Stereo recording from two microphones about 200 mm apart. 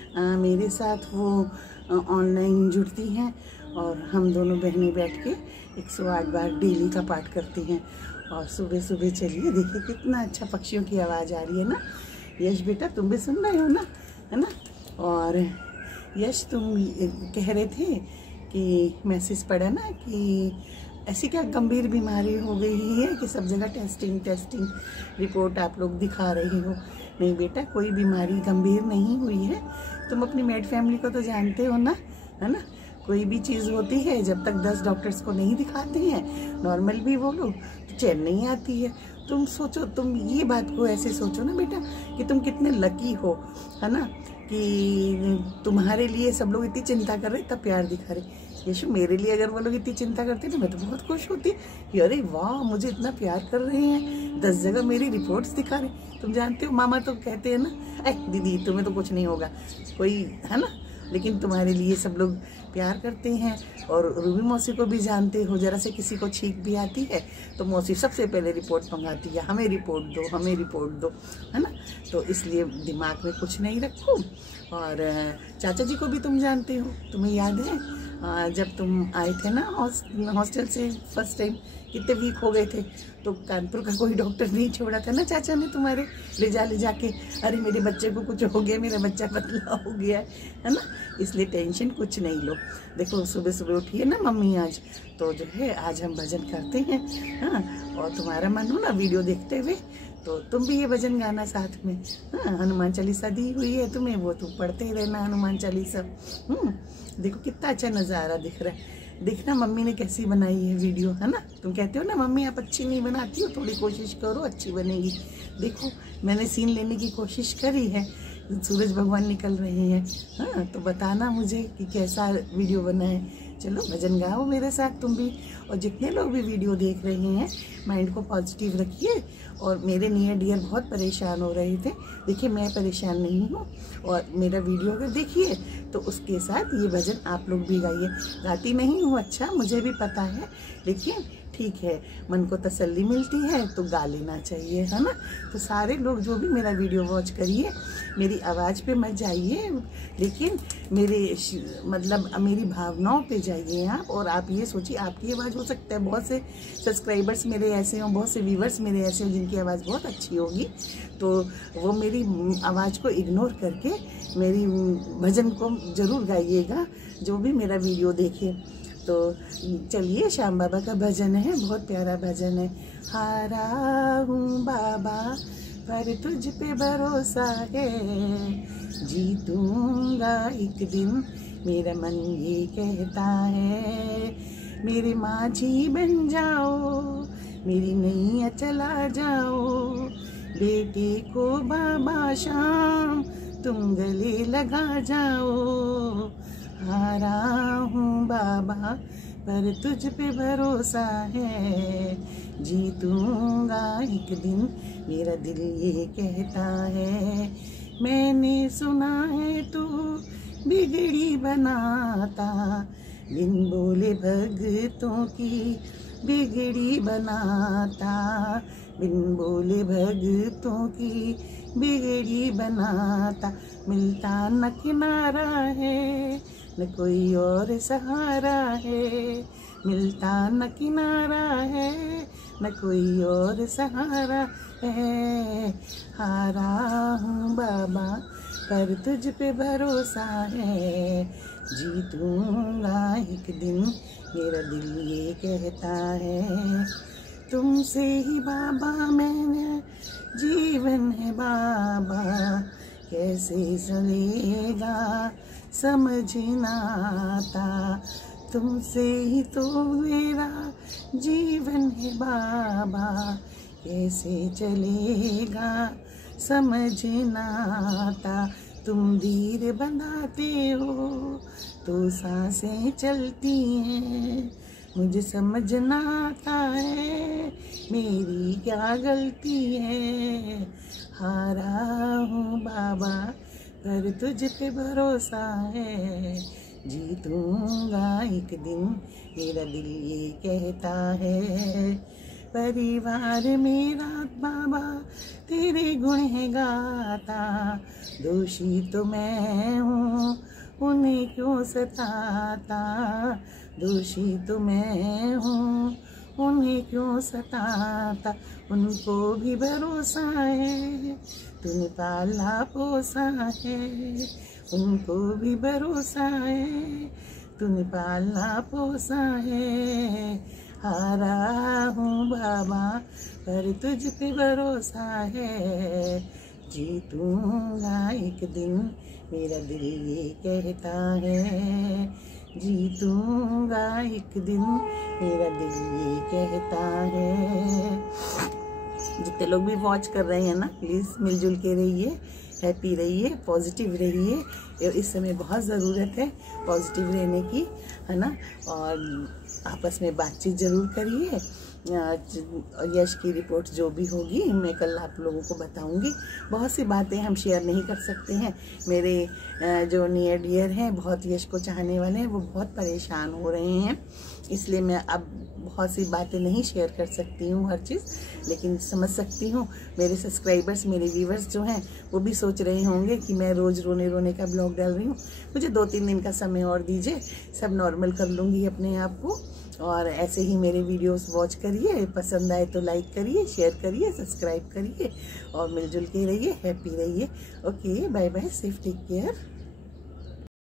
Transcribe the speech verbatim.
मेरे साथ वो ऑनलाइन जुड़ती हैं और हम दोनों बहनें बैठ के एक सौ आठ बार डेली का पाठ करती हैं। और सुबह सुबह चलिए देखिए कितना अच्छा पक्षियों की आवाज़ आ रही है ना। यश बेटा तुम भी सुन रहे हो ना, है ना। और यश तुम कह रहे थे कि मैसेज पढ़ा ना कि ऐसी क्या गंभीर बीमारी हो गई है कि सब जगह टेस्टिंग टेस्टिंग रिपोर्ट आप लोग दिखा रहे हो। नहीं बेटा, कोई बीमारी गंभीर नहीं हुई है। तुम अपनी मेड फैमिली को तो जानते हो ना, है ना। कोई भी चीज़ होती है जब तक दस डॉक्टर्स को नहीं दिखाते हैं, नॉर्मल भी वो लोग, तो चैन नहीं आती है। तुम सोचो, तुम ये बात को ऐसे सोचो ना बेटा कि तुम कितने लकी हो, है ना, कि तुम्हारे लिए सब लोग इतनी चिंता कर रहे, इतना प्यार दिखा रहे। यीशु, मेरे लिए अगर वो लोग इतनी चिंता करते तो मैं तो बहुत खुश होती कि अरे वाह, मुझे इतना प्यार कर रहे हैं, दस जगह मेरी रिपोर्ट्स दिखा रहे। तुम जानते हो मामा तो कहते हैं ना, अरे दीदी तुम्हें तो कुछ नहीं होगा कोई, है ना, लेकिन तुम्हारे लिए सब लोग प्यार करते हैं। और रूबी मौसी को भी जानते हो, जरा से किसी को छींक भी आती है तो मौसी सबसे पहले रिपोर्ट मंगाती है, हमें रिपोर्ट दो, हमें रिपोर्ट दो, है ना। तो इसलिए दिमाग में कुछ नहीं रखो। और चाचा जी को भी तुम जानते हो, तुम्हें याद है जब तुम आए थे ना हॉस्टल से फर्स्ट टाइम, कितने वीक हो गए थे, तो कानपुर का कोई डॉक्टर नहीं छोड़ा था ना चाचा ने तुम्हारे, ले जा ले जाके, अरे मेरे बच्चे को कुछ हो गया, मेरा बच्चा पतला हो गया, है ना। इसलिए टेंशन कुछ नहीं लो। देखो सुबह सुबह उठी है ना मम्मी आज, तो जो है आज हम भजन करते हैं, हाँ। और तुम्हारा मन हो ना वीडियो देखते हुए तो तुम भी ये भजन गाना साथ में, हाँ। हनुमान चालीसा दी हुई है तुम्हें, वो तुम पढ़ते ही रहना हनुमान चालीसा। हम्म देखो कितना अच्छा नज़ारा दिख रहा है। देखना मम्मी ने कैसी बनाई है वीडियो, है ना। तुम कहते हो ना मम्मी आप अच्छी नहीं बनाती हो, थोड़ी कोशिश करो अच्छी बनेगी। देखो मैंने सीन लेने की कोशिश करी है, सूरज भगवान निकल रहे हैं, हाँ। तो बताना मुझे कि कैसा वीडियो बना है। चलो भजन गाओ मेरे साथ तुम भी। और जितने लोग भी वीडियो देख रहे हैं माइंड को पॉजिटिव रखिए। और मेरे नियर डियर बहुत परेशान हो रहे थे, देखिए मैं परेशान नहीं हूँ। और मेरा वीडियो अगर देखिए तो उसके साथ ये भजन आप लोग भी गाइए। गाती नहीं हूँ, अच्छा मुझे भी पता है, लेकिन ठीक है, मन को तसल्ली मिलती है तो गा लेना चाहिए, है ना। तो सारे लोग जो भी मेरा वीडियो वॉच करिए, मेरी आवाज़ पे मत जाइए, लेकिन मेरे मतलब मेरी भावनाओं पे जाइए आप। और आप ये सोचिए आपकी आवाज़ हो सकता है, बहुत से सब्सक्राइबर्स मेरे ऐसे हों, बहुत से व्यूवर्स मेरे ऐसे हों जिनकी आवाज़ बहुत अच्छी होगी, तो वो मेरी आवाज़ को इग्नोर करके मेरी भजन को ज़रूर गाइएगा जो भी मेरा वीडियो देखे। तो चलिए श्याम बाबा का भजन है, बहुत प्यारा भजन है। हारा हूँ बाबा पर तुझ पे भरोसा है, जीतूंगा एक दिन मेरा मन ये कहता है। मेरे माझी बन जाओ, मेरी नैया चला जाओ, बेटे को बाबा शाम तुम गले लगा जाओ। हारा हूँ बाबा पर तुझ पे भरोसा है, जीतूंगा एक दिन मेरा दिल ये कहता है। मैंने सुना है तू बिगड़ी बनाता, बिन बोले भगतों की बिगड़ी बनाता, बिन बोले भगतों की बिगड़ी बनाता। मिलता न किनारा है न कोई और सहारा है, मिलता न किनारा है न कोई और सहारा है। हारा हूँ बाबा पर तुझ पे भरोसा है, जीतूंगा एक दिन मेरा दिल ये कहता है। तुमसे ही बाबा मैंने जीवन है बाबा, कैसे चलेगा समझ ना आता। तुमसे ही तो मेरा जीवन है बाबा, कैसे चलेगा समझ ना आता। तुम धीर बनाते हो तो सांसें चलती हैं, मुझे समझ ना आता है मेरी क्या गलती है। हारा हूँ बाबा पर तुझ पे भरोसा है, जीतूंगा एक दिन मेरा दिल ये कहता है। परिवार मेरा बाबा तेरे गुण है गाता, दोषी तो मैं हूँ उन्हें क्यों सताता, दोषी तो मैं हूँ उन्हें क्यों सताता। उनको भी भरोसा है तूने पाला पोसा है, उनको भी भरोसा है तूने पाला पोसा है। हारा हूँ बाबा पर तुझ पे भरोसा है, जीतूंगा एक दिन मेरा दिल ये कहता है। जीतूंगा एक दिन मेरा दिल ये कहता है। जितने लोग भी वॉच कर रहे हैं ना, प्लीज़ मिलजुल के रहिए, हैप्पी रहिए, पॉजिटिव रहिए। इस समय बहुत ज़रूरत है पॉजिटिव रहने की, है ना। और आपस में बातचीत ज़रूर करिए। यश की रिपोर्ट जो भी होगी मैं कल आप लोगों को बताऊंगी। बहुत सी बातें हम शेयर नहीं कर सकते हैं। मेरे जो नियर डियर हैं, बहुत यश को चाहने वाले हैं, वो बहुत परेशान हो रहे हैं, इसलिए मैं अब बहुत सी बातें नहीं शेयर कर सकती हूँ हर चीज़, लेकिन समझ सकती हूँ मेरे सब्सक्राइबर्स, मेरे व्यूवर्स जो हैं वो भी सोच रहे होंगे कि मैं रोज़ रोने रोने का ब्लॉग डाल रही हूँ। मुझे दो तीन दिन का समय और दीजिए, सब नॉर्मल कर लूँगी अपने आप को। और ऐसे ही मेरे वीडियोस वॉच करिए, पसंद आए तो लाइक करिए, शेयर करिए, सब्सक्राइब करिए और मिलजुल के रहिए, हैप्पी रहिए। Okay, bye bye, safe, take care.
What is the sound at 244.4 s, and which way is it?
Speech, 15° left (ahead or behind).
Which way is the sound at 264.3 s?
15° left (ahead or behind).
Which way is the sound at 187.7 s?
20° left (ahead or behind).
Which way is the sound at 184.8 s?
20° left (ahead or behind).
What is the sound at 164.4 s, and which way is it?
A woman's voice, 15° left (ahead or behind).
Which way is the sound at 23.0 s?
15° left (ahead or behind).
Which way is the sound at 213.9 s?
15° left (ahead or behind).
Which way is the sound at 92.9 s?
15° left (ahead or behind).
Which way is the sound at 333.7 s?
15° left (ahead or behind).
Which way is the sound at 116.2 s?
20° left (ahead or behind).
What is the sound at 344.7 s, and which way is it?
Speech, 15° left (ahead or behind).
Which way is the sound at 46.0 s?
20° left (ahead or behind).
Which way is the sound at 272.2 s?
15° left (ahead or behind).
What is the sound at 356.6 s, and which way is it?
Speech, 15° left (ahead or behind).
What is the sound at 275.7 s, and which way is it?
Female singing, 15° left (ahead or behind).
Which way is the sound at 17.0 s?
20° left (ahead or behind).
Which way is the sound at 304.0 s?
20° left (ahead or behind).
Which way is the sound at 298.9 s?
15° left (ahead or behind).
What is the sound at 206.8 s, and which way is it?
Music, 15° left (ahead or behind).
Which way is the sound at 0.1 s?
15° left (ahead or behind).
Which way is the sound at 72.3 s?
20° left (ahead or behind).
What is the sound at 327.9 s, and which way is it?
Speech, 15° left (ahead or behind).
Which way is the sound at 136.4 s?
20° left (ahead or behind).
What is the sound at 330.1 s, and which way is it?
Speech, 15° left (ahead or behind).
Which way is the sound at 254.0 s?
15° left (ahead or behind).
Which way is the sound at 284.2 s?
15° left (ahead or behind).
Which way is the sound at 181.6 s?
20° left (ahead or behind).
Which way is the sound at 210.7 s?
15° left (ahead or behind).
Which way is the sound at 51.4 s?
20° left (ahead or behind).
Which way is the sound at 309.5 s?
15° left (ahead or behind).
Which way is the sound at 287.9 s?
20° left (ahead or behind).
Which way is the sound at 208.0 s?
15° left (ahead or behind).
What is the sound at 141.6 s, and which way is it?
Speech, 20° left (ahead or behind).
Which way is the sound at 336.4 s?
15° left (ahead or behind).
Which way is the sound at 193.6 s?
20° left (ahead or behind).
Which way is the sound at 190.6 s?
20° left (ahead or behind).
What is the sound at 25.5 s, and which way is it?
A woman's voice, 20° left (ahead or behind).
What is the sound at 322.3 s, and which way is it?
Speech, 15° left (ahead or behind).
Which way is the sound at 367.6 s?
20° left (ahead or behind).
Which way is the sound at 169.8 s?
20° left (ahead or behind).